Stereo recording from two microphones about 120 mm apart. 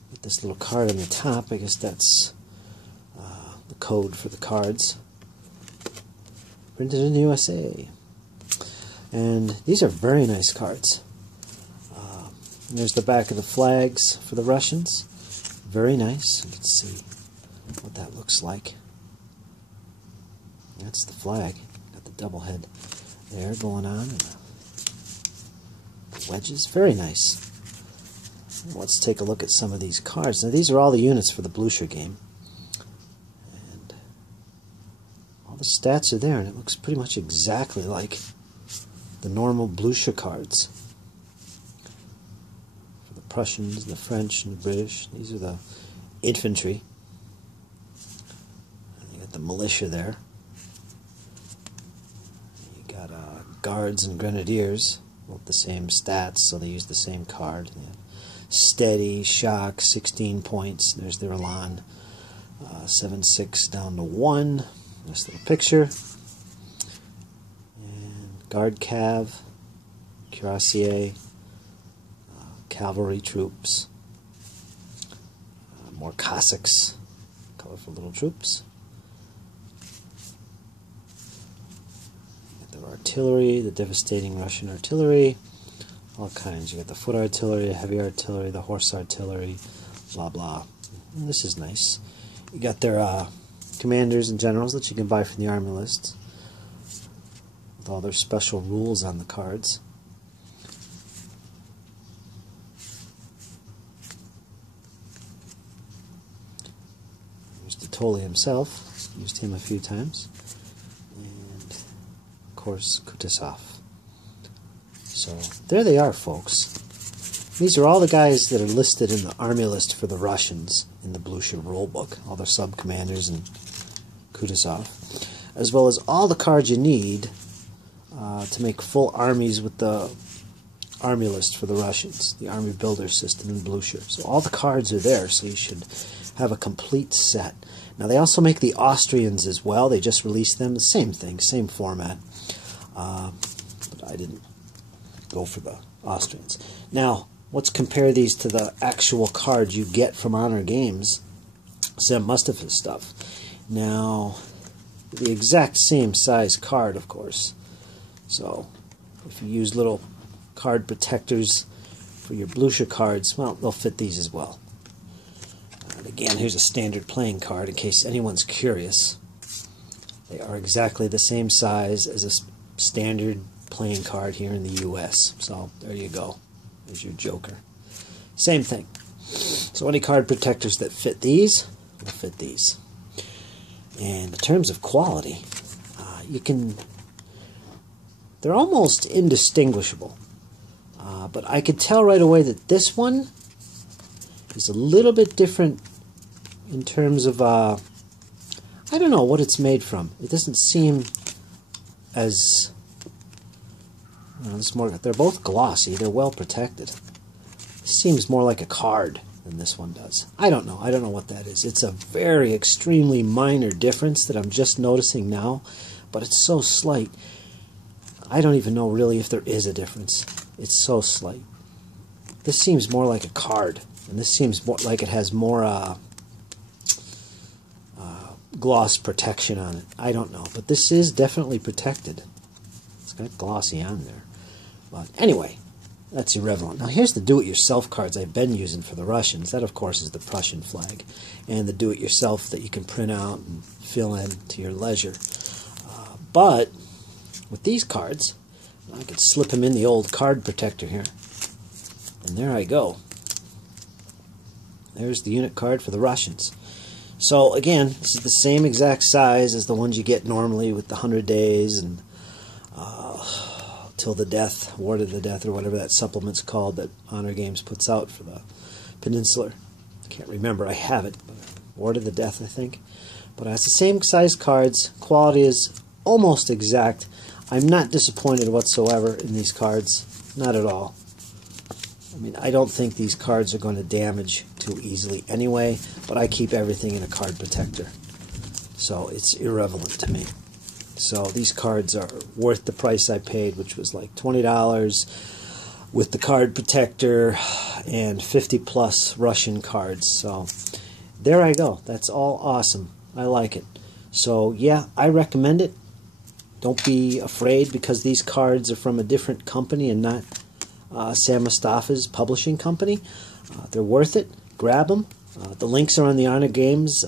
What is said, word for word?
with this little card on the top. I guess that's uh, the code for the cards. Printed in the U S A. And these are very nice cards. Uh, there's the back of the flags for the Russians. Very nice. You can see what that looks like. That's the flag. Got the double head there going on. And the wedges. Very nice. Let's take a look at some of these cards. Now these are all the units for the Blucher game. And all the stats are there, and it looks pretty much exactly like the normal Blucher cards. For the Prussians, the French, and the British. These are the infantry. And you got the militia there. You got uh, guards and grenadiers. Both the same stats, so they use the same card. And steady, shock, sixteen points. There's their Elan. Uh, seven six down to one. Nice little picture. And Guard Cav, Cuirassier, uh, cavalry troops, uh, more Cossacks, colorful little troops. The artillery, the devastating Russian artillery. All kinds. You got the foot artillery, the heavy artillery, the horse artillery, blah blah. And this is nice. You got their uh, commanders and generals that you can buy from the army list, with all their special rules on the cards. There's de Tolly himself. Used him a few times. And of course Kutuzov. So there they are, folks. These are all the guys that are listed in the army list for the Russians in the Blucher rulebook. All their sub-commanders and Kutuzov. As well as all the cards you need uh, to make full armies with the army list for the Russians. The army builder system in Blucher. So all the cards are there, so you should have a complete set. Now they also make the Austrians as well. They just released them. The same thing, same format. Uh, but I didn't go for the Austrians. Now, let's compare these to the actual cards you get from Honor Games, Sam Mustafa''s stuff. Now, the exact same size card, of course. So, if you use little card protectors for your Blucher cards, well, they'll fit these as well. And again, here's a standard playing card in case anyone's curious. They are exactly the same size as a standard playing card here in the U S. So there you go. There's your Joker. Same thing. So any card protectors that fit these will fit these. And in terms of quality, uh, you can, they're almost indistinguishable. Uh, but I could tell right away that this one is a little bit different in terms of, uh, I don't know what it's made from. It doesn't seem as, you know, this more, they're both glossy, they're well protected. This seems more like a card than this one does. I don't know, I don't know what that is. It's a very extremely minor difference that I'm just noticing now, but it's so slight. I don't even know really if there is a difference. It's so slight. This seems more like a card, and this seems more like it has more uh, uh, gloss protection on it. I don't know, but this is definitely protected. It's got glossy on there. But anyway, that's irrelevant. Now here's the do-it-yourself cards I've been using for the Russians. That, of course, is the Prussian flag, and the do-it-yourself that you can print out and fill in to your leisure. Uh, but with these cards, I could slip them in the old card protector here. And there I go. There's the unit card for the Russians. So again, this is the same exact size as the ones you get normally with the hundred days and uh, till the death, War to the Death, or whatever that supplement's called that Honor Games puts out for the Peninsular. I can't remember. I have it. War to the Death, I think. But it's the same size cards. Quality is almost exact. I'm not disappointed whatsoever in these cards. Not at all. I mean, I don't think these cards are going to damage too easily anyway, but I keep everything in a card protector. So it's irrelevant to me. So these cards are worth the price I paid, which was like twenty dollars with the card protector and fifty plus Russian cards. So there I go. That's all awesome. I like it. So yeah, I recommend it. Don't be afraid because these cards are from a different company and not uh, Sam Mustafa's publishing company. Uh, they're worth it. Grab them. Uh, the links are on the Honor Games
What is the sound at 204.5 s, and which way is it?
Speech, 40° right (ahead or behind).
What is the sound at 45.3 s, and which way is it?
Speech, 40° right (ahead or behind).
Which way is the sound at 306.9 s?
55° right (ahead or behind).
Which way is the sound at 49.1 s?
45° right (ahead or behind).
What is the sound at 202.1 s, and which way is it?
Speech, 40° right (ahead or behind).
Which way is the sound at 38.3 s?
Centre (ahead or behind).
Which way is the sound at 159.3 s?
45° right (ahead or behind).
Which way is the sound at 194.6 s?
45° right (ahead or behind).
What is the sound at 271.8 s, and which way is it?
Speech, 45° right (ahead or behind).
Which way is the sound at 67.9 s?
45° right (ahead or behind).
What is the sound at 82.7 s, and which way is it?
Speech, 45° right (ahead or behind).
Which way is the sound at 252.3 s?
45° right (ahead or behind).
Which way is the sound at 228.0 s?
40° right (ahead or behind).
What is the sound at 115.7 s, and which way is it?
Speech, 40° right (ahead or behind).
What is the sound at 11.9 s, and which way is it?
Dog, 45° right (ahead or behind).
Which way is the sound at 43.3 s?
45° right (ahead or behind).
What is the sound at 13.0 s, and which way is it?
Speech, 45° right (ahead or behind).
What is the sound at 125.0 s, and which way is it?
Speech, 40° right (ahead or behind).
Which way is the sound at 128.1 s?
35° right (ahead or behind).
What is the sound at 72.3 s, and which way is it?
Speech, 45° right (ahead or behind).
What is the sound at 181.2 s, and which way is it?
Speech, 45° right (ahead or behind).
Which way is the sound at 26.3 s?
40° right (ahead or behind).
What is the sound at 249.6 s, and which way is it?
Speech, 45° right (ahead or behind).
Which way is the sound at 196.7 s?
40° right (ahead or behind).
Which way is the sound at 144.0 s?
45° right (ahead or behind).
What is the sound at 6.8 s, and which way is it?
Speech, 40° right (ahead or behind).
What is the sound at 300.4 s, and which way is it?
Speech, 25° right (ahead or behind).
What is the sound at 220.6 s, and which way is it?
Speech, 45° right (ahead or behind).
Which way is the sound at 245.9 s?
50° right (ahead or behind).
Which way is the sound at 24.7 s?
10° right (ahead or behind).